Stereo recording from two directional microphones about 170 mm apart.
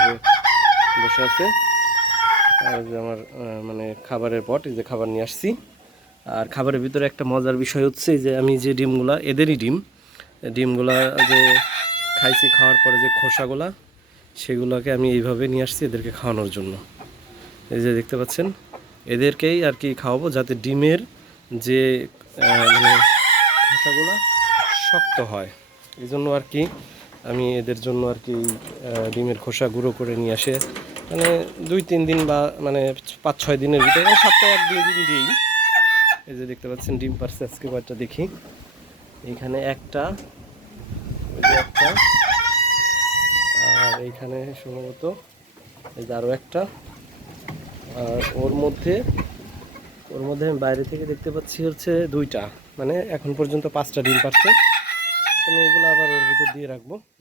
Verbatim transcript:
বসে আছে। আর যে আমার মানে খাবারের পট, এই যে খাবার নিয়ে আসছি। আর খাবারের ভিতরে একটা মজার বিষয় হচ্ছে যে আমি যে ডিমগুলা, এদেরই ডিম, ডিমগুলা যে খাইছি, খাওয়ার পরে যে খোসাগুলা সেগুলোকে আমি এইভাবে নিয়ে আসছি এদেরকে খাওয়ানোর জন্য। এই যে দেখতে পাচ্ছেন, এদেরকেই আর কি খাওয়াবো যাতে ডিমের যে মানে খোসাগুলা শক্ত হয়। এই জন্য আর কি আমি এদের জন্য আর কি ডিমের খোসা গুঁড়ো করে নিয়ে আসে মানে দুই তিন দিন বা মানে পাঁচ ছয় দিনের ভিতরে, সপ্তাহে এক দুই দিন দিই। এই যে দেখতে পাচ্ছেন ডিম পারছে আজকে কয়েকটা দেখি। এইখানে একটা, ওই যে একটা, আর এইখানে সম্ভবত এই যে আরও একটা। আর ওর মধ্যে ওর মধ্যে আমি বাইরে থেকে দেখতে পাচ্ছি হচ্ছে দুইটা, মানে এখন পর্যন্ত পাঁচটা ডিম পারছে। আমি এগুলো আবার ওর ভিতর দিয়ে রাখবো।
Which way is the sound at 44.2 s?
5° right (ahead or behind).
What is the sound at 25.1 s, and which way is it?
Speech, 5° left (ahead or behind).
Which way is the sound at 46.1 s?
10° right (ahead or behind).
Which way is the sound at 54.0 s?
65° left (ahead or behind).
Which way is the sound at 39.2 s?
10° right (ahead or behind).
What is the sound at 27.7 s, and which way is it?
Speech, 20° left (ahead or behind).